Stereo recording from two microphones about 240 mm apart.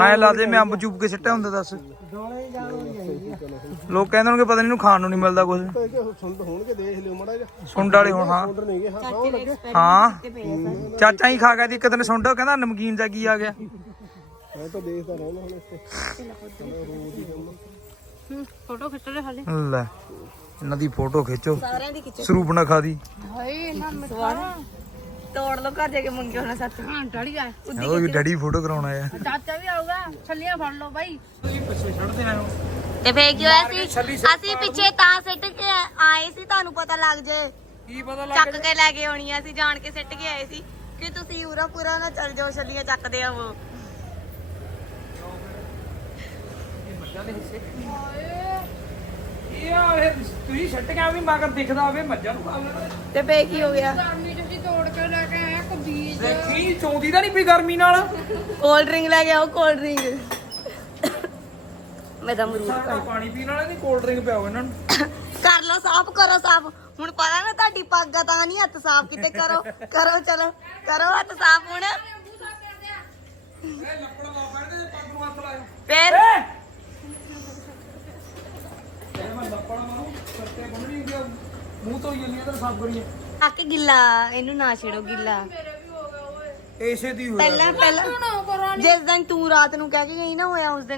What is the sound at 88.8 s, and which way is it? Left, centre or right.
Speech, centre.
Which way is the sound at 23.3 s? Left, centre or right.
Centre.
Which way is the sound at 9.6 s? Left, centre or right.
Centre.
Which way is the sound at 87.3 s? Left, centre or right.
Left.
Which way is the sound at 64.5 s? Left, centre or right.
Centre.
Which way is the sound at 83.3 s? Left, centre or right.
Centre.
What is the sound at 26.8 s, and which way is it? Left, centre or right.
Speech, centre.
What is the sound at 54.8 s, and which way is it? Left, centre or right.
Vehicle, right.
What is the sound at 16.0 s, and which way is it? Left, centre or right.
A man's voice, centre.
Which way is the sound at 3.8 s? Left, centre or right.
Centre.